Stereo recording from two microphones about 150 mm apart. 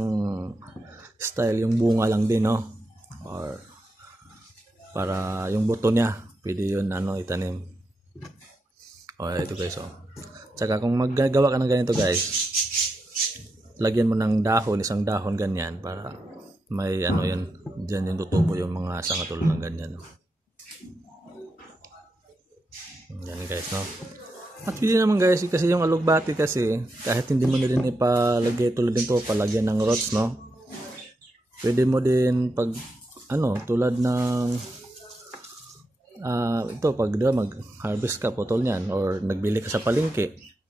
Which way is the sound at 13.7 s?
20° right (ahead or behind).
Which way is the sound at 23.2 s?
15° right (ahead or behind).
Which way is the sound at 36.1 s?
20° right (ahead or behind).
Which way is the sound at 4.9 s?
20° right (ahead or behind).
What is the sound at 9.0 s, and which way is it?
Speech, 25° right (ahead or behind).